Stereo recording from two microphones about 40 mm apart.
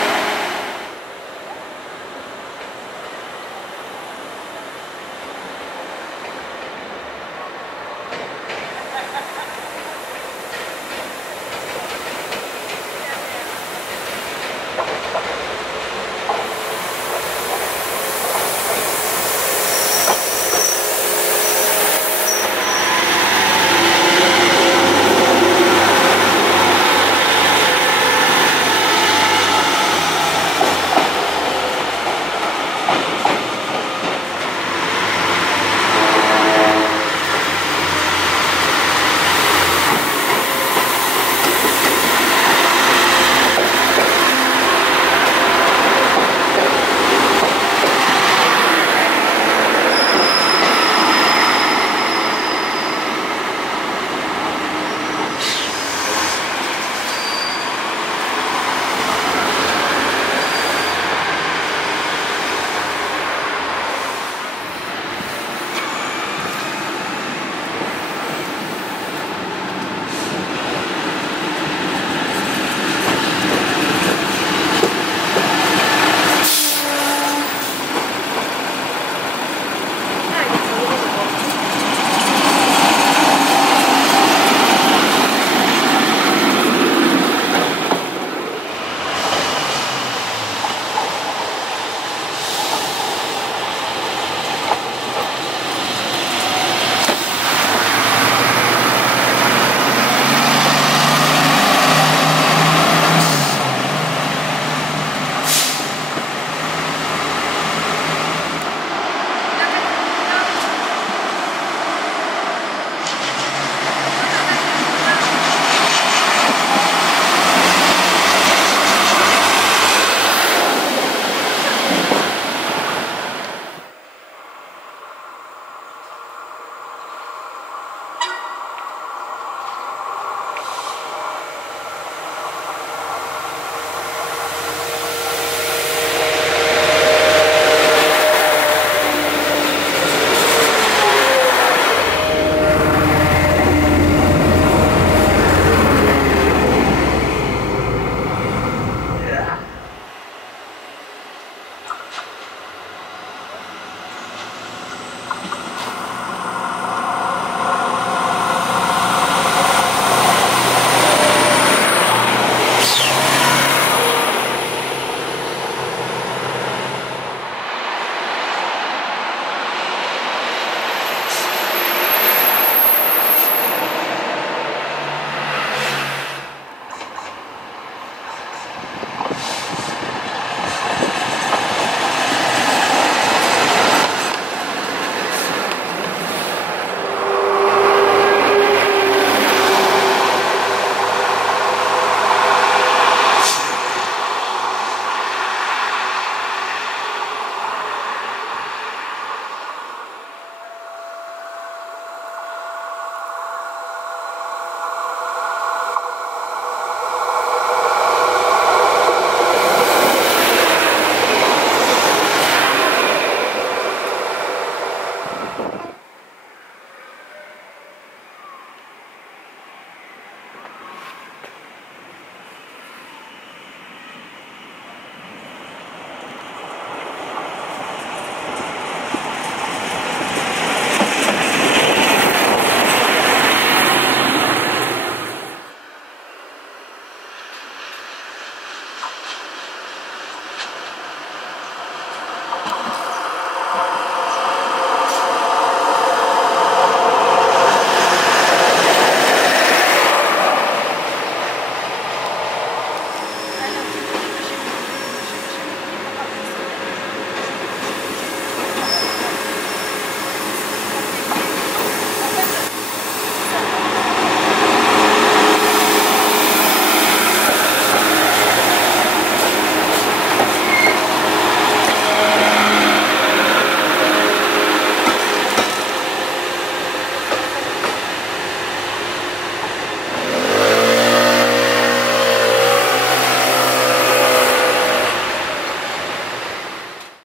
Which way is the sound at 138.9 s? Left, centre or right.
Left.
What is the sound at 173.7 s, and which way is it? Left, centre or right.
Vehicle, centre.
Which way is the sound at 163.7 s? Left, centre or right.
Left.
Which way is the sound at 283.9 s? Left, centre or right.
Left.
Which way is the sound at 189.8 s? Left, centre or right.
Centre.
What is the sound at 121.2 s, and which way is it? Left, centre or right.
Waterfall, centre.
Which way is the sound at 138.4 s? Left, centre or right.
Left.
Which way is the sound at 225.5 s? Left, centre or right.
Centre.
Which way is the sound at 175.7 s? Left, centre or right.
Centre.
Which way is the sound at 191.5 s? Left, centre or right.
Centre.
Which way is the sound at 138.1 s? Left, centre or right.
Centre.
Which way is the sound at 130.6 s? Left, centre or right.
Right.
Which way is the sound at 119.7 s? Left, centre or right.
Centre.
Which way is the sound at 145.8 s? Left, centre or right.
Right.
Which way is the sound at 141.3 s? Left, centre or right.
Left.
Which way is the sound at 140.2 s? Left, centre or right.
Left.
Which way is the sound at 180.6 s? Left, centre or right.
Centre.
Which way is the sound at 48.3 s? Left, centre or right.
Right.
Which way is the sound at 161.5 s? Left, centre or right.
Left.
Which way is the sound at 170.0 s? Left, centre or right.
Centre.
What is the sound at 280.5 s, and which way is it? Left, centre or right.
Vehicle, centre.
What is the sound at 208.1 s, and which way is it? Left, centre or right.
Hair dryer, centre.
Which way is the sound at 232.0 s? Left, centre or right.
Right.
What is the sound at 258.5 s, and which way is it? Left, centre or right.
Train, centre.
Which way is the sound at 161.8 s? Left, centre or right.
Left.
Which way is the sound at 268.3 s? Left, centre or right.
Right.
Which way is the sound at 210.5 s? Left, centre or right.
Right.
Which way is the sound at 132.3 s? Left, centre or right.
Centre.